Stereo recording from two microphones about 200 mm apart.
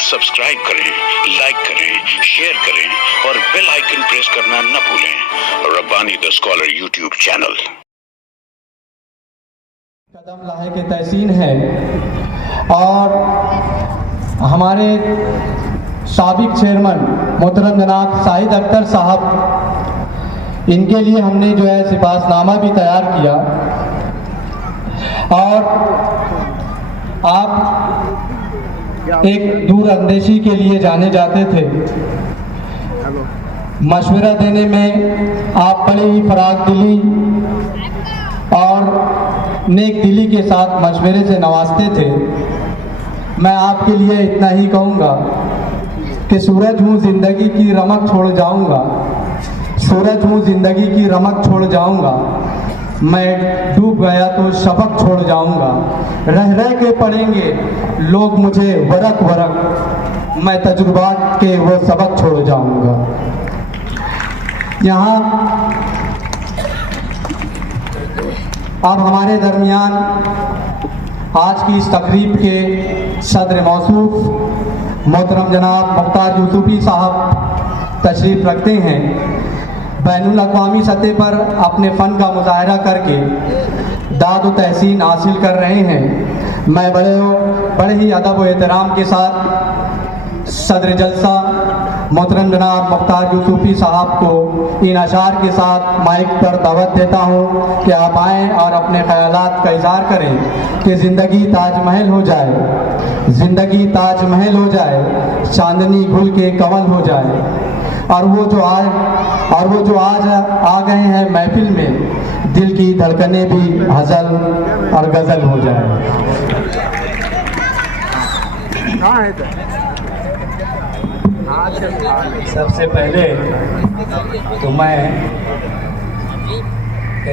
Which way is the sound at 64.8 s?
15° right (ahead or behind).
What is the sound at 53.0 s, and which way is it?
A man's voice, 15° right (ahead or behind).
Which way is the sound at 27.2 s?
30° right (ahead or behind).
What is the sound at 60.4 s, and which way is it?
A man's voice, 15° right (ahead or behind).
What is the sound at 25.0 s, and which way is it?
Speech, 30° right (ahead or behind).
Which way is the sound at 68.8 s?
15° right (ahead or behind).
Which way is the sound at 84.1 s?
15° right (ahead or behind).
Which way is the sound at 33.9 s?
30° right (ahead or behind).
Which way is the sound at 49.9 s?
15° right (ahead or behind).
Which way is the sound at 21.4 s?
20° right (ahead or behind).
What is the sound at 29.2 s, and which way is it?
A man's voice, 30° right (ahead or behind).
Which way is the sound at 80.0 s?
15° right (ahead or behind).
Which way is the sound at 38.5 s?
25° right (ahead or behind).